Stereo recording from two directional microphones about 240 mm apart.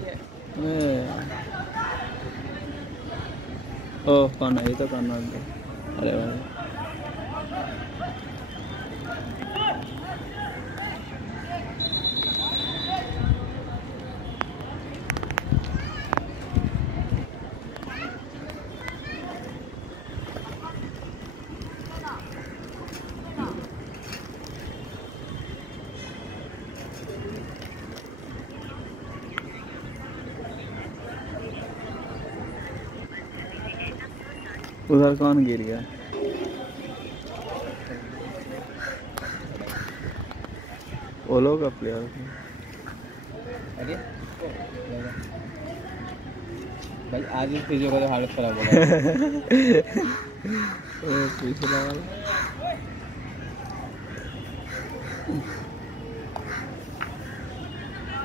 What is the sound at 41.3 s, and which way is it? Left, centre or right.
Speech, centre.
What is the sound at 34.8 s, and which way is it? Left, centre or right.
Speech, centre.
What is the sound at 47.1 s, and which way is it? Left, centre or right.
Speech, right.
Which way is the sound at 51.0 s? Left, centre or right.
Left.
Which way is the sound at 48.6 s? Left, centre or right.
Centre.